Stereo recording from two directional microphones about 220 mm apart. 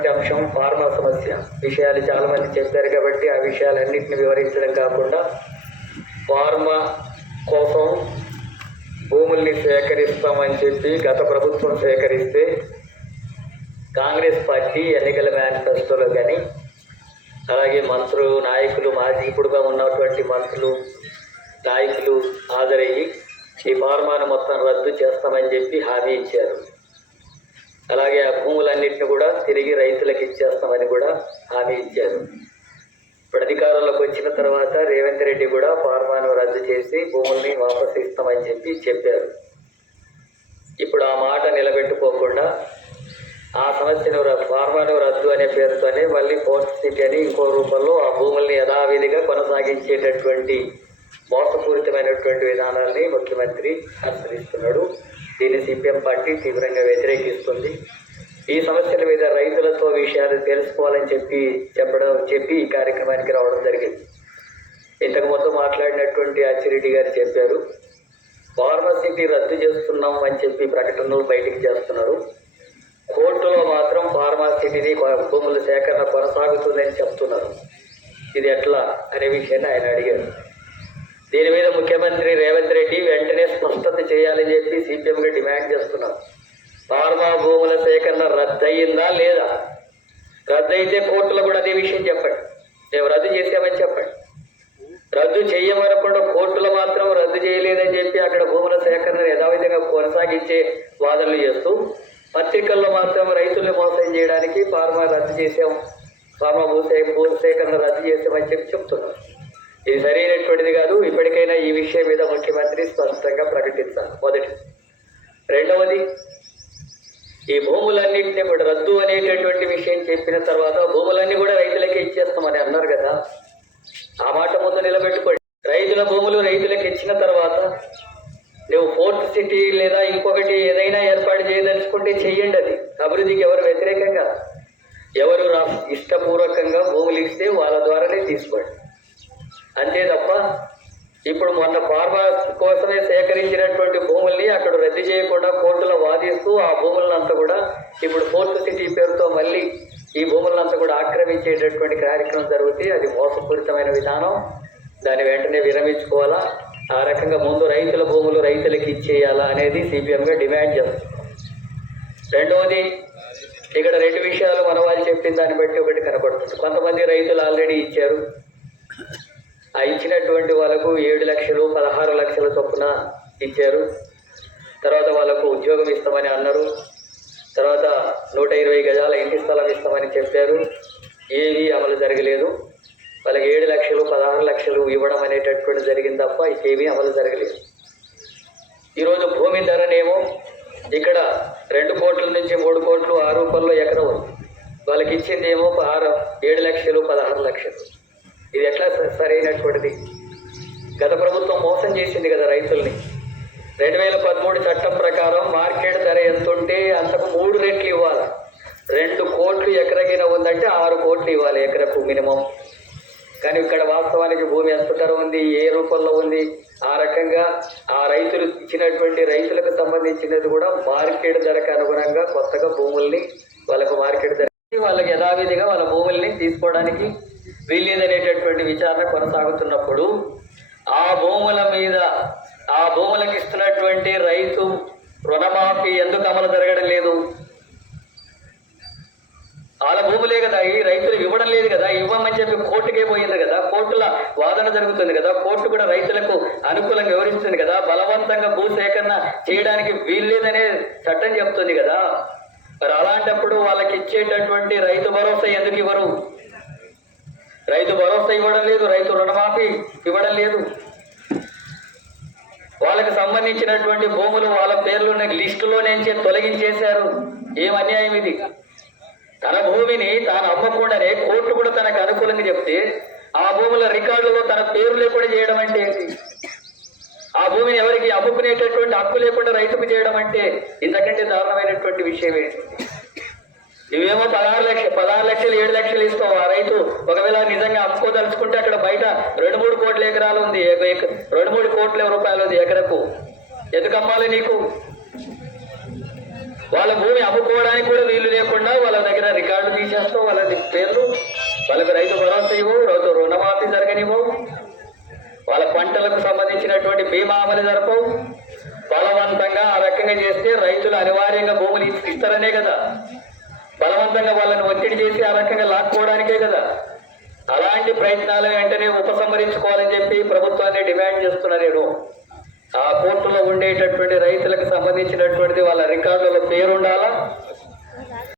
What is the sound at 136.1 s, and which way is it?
A man's voice, 40° right (ahead or behind).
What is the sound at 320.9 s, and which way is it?
A man's voice, 30° right (ahead or behind).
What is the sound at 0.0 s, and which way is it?
A man's voice, 35° right (ahead or behind).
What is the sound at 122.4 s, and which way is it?
A man's voice, 45° right (ahead or behind).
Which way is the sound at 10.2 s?
35° right (ahead or behind).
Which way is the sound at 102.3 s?
35° right (ahead or behind).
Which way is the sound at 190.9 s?
40° right (ahead or behind).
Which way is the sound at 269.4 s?
35° right (ahead or behind).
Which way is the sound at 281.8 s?
40° right (ahead or behind).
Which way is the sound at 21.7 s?
35° right (ahead or behind).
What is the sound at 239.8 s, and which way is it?
A man's voice, 35° right (ahead or behind).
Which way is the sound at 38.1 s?
35° right (ahead or behind).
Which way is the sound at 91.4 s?
35° right (ahead or behind).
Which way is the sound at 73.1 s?
35° right (ahead or behind).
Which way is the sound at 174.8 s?
35° right (ahead or behind).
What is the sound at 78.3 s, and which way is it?
A man's voice, 35° right (ahead or behind).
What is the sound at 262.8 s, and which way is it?
A man's voice, 35° right (ahead or behind).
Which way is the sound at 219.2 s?
40° right (ahead or behind).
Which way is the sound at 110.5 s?
40° right (ahead or behind).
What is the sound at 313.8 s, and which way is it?
A man's voice, 35° right (ahead or behind).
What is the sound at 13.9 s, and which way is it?
A man's voice, 45° right (ahead or behind).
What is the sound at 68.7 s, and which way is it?
A man's voice, 40° right (ahead or behind).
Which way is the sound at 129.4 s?
40° right (ahead or behind).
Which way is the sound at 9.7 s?
50° right (ahead or behind).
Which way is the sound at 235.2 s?
35° right (ahead or behind).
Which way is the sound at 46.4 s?
30° right (ahead or behind).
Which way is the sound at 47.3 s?
25° right (ahead or behind).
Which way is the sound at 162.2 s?
35° right (ahead or behind).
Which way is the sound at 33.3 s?
35° right (ahead or behind).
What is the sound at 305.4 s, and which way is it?
A man's voice, 35° right (ahead or behind).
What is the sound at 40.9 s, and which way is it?
A man's voice, 35° right (ahead or behind).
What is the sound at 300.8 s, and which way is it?
A man's voice, 20° right (ahead or behind).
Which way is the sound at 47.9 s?
35° right (ahead or behind).